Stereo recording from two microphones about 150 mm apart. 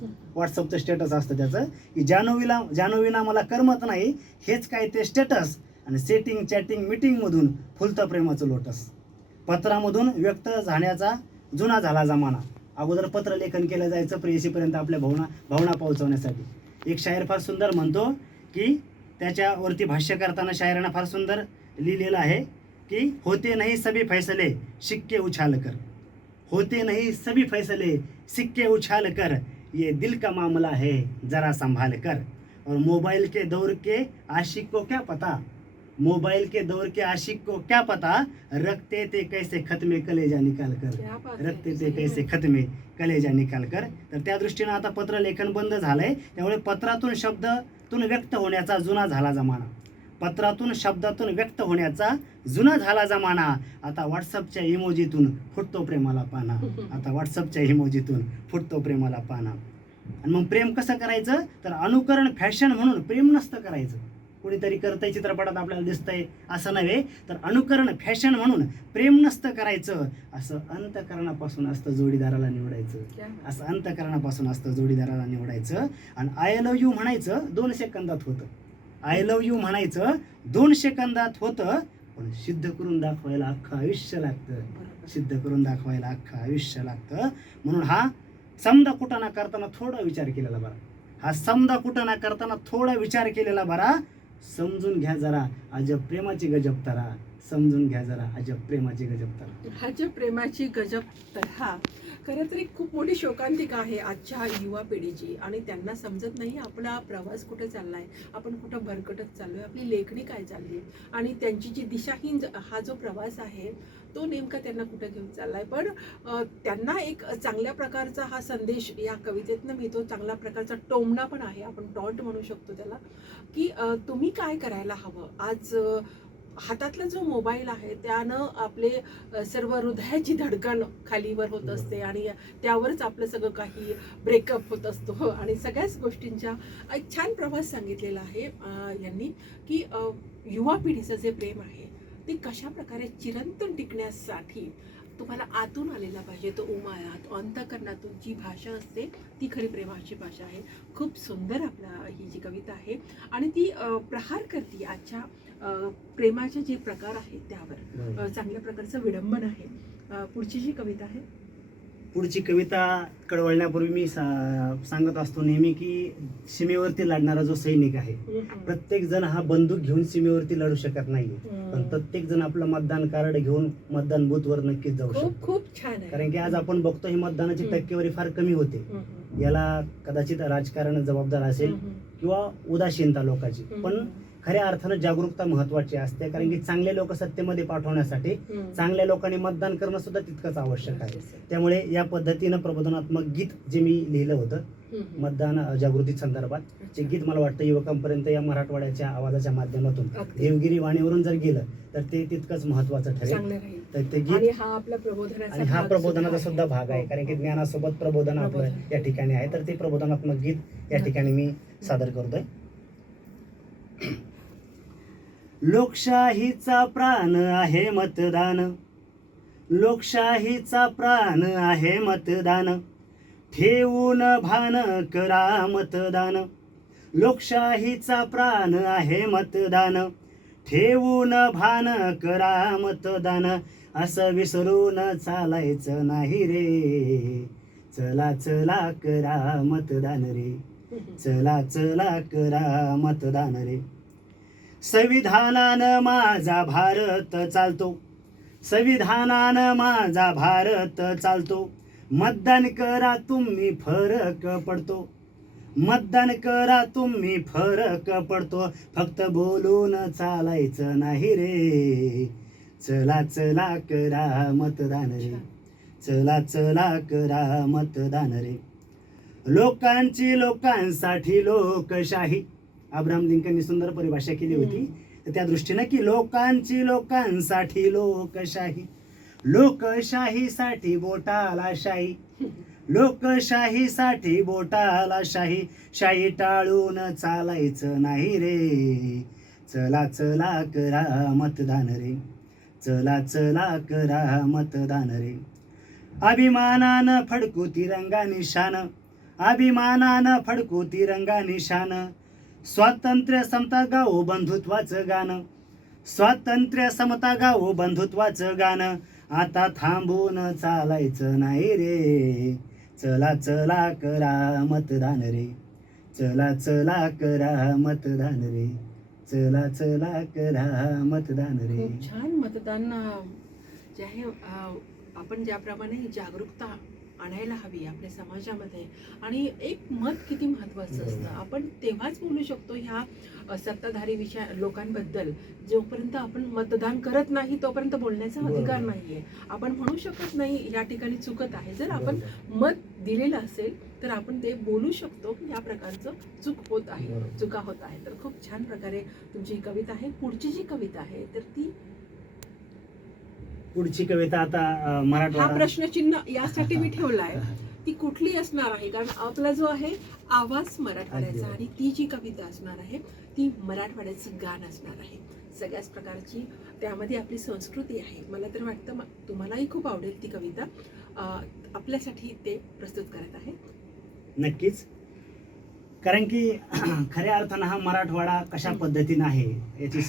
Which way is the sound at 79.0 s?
Centre (ahead or behind).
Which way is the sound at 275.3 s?
15° right (ahead or behind).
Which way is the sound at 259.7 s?
10° right (ahead or behind).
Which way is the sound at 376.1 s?
15° right (ahead or behind).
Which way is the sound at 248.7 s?
10° right (ahead or behind).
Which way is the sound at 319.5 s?
5° right (ahead or behind).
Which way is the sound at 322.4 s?
35° right (ahead or behind).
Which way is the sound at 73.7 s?
Centre (ahead or behind).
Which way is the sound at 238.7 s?
15° right (ahead or behind).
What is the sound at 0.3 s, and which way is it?
A man's voice, 10° right (ahead or behind).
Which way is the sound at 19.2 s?
Centre (ahead or behind).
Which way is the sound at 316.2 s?
10° right (ahead or behind).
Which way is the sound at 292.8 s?
10° right (ahead or behind).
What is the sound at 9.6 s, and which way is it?
A man's voice, 10° right (ahead or behind).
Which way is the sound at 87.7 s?
Centre (ahead or behind).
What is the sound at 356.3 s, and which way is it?
A woman's voice, 40° right (ahead or behind).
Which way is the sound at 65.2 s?
5° right (ahead or behind).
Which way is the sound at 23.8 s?
Centre (ahead or behind).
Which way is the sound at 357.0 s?
25° right (ahead or behind).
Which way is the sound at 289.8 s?
10° right (ahead or behind).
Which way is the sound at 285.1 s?
10° right (ahead or behind).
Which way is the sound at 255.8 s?
15° right (ahead or behind).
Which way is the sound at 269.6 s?
10° right (ahead or behind).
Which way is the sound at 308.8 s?
10° right (ahead or behind).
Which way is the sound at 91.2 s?
Centre (ahead or behind).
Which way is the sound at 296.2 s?
10° right (ahead or behind).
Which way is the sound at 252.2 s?
10° right (ahead or behind).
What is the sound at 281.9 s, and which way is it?
Speech, 20° right (ahead or behind).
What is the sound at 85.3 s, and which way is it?
A man's voice, 5° right (ahead or behind).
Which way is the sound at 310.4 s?
10° right (ahead or behind).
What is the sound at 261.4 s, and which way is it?
Mantra, 15° right (ahead or behind).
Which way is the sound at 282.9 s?
10° right (ahead or behind).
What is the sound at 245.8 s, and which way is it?
Speech, 15° right (ahead or behind).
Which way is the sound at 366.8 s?
20° right (ahead or behind).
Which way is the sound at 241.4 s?
10° right (ahead or behind).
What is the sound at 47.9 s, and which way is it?
Speech, 5° right (ahead or behind).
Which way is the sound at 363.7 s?
30° right (ahead or behind).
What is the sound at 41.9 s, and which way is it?
A man's voice, centre (ahead or behind).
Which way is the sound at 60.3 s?
5° right (ahead or behind).